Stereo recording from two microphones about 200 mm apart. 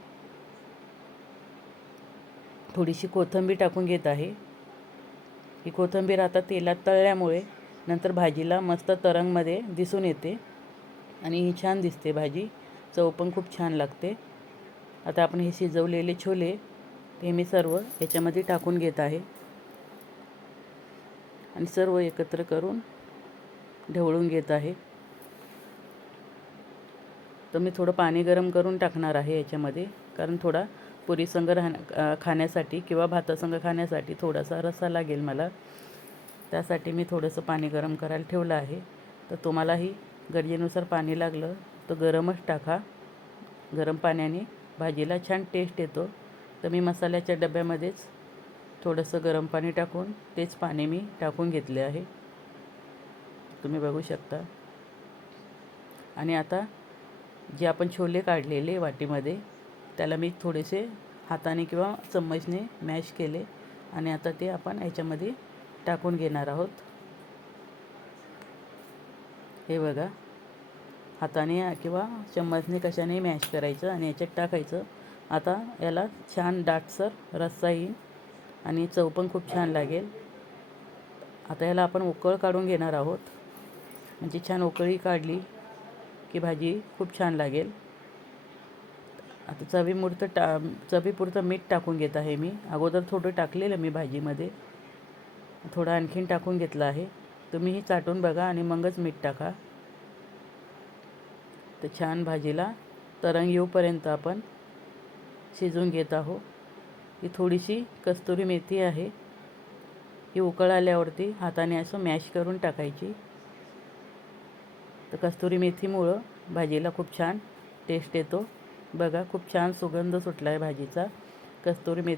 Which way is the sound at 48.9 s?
5° right (ahead or behind).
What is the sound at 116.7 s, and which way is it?
Speech, 10° left (ahead or behind).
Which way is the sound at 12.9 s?
10° right (ahead or behind).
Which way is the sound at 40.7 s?
10° left (ahead or behind).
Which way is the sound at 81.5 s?
15° left (ahead or behind).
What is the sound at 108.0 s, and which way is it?
Speech, 10° right (ahead or behind).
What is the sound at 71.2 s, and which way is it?
A woman's voice, 10° left (ahead or behind).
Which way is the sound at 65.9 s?
10° left (ahead or behind).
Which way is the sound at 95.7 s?
10° left (ahead or behind).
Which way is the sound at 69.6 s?
10° left (ahead or behind).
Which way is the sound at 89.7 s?
10° left (ahead or behind).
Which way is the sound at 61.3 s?
10° left (ahead or behind).